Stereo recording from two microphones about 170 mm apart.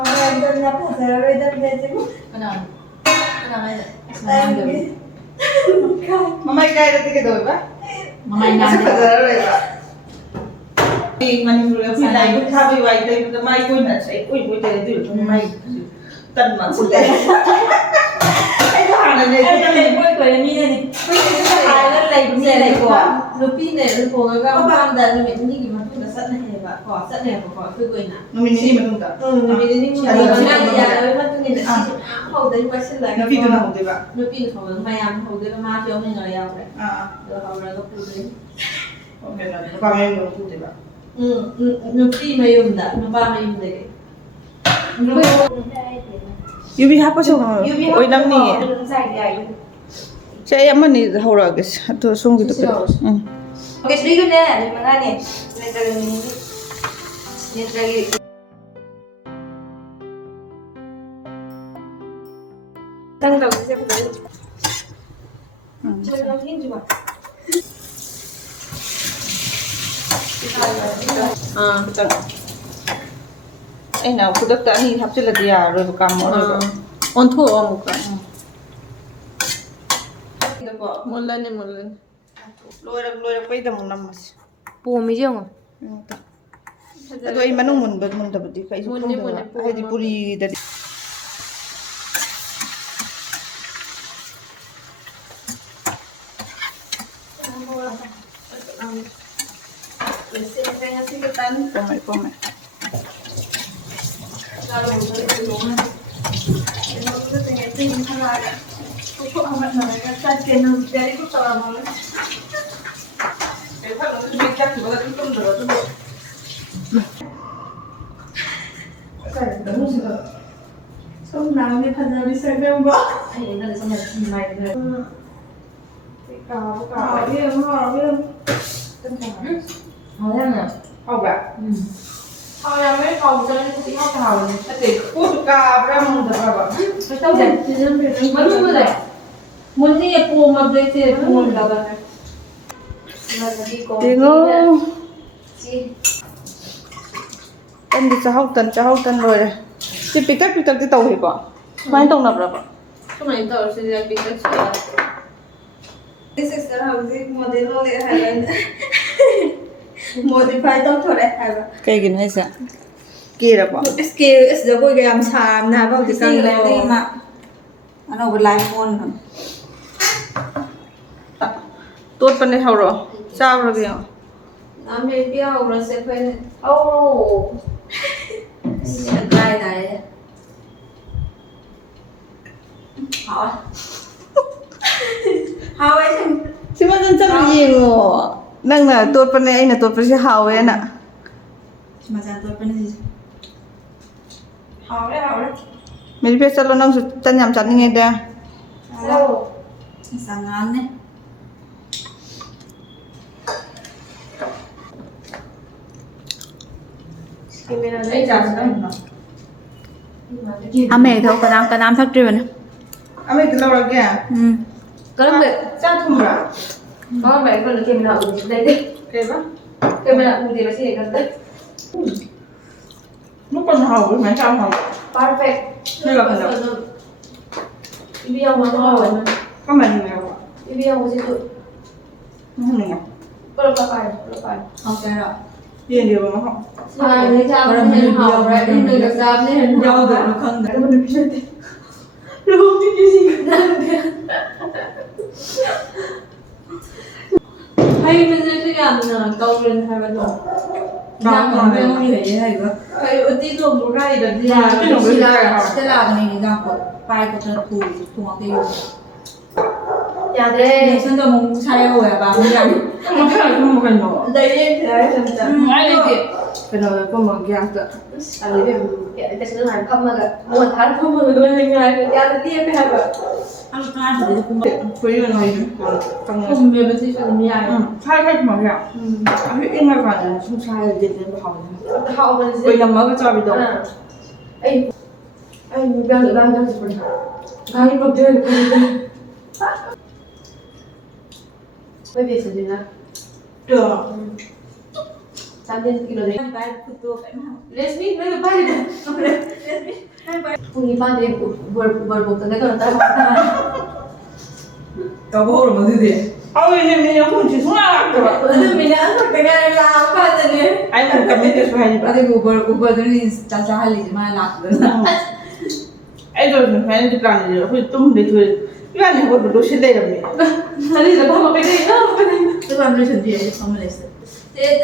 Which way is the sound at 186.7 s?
35° left (ahead or behind).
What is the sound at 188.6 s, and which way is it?
A woman's voice, 20° left (ahead or behind).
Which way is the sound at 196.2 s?
20° left (ahead or behind).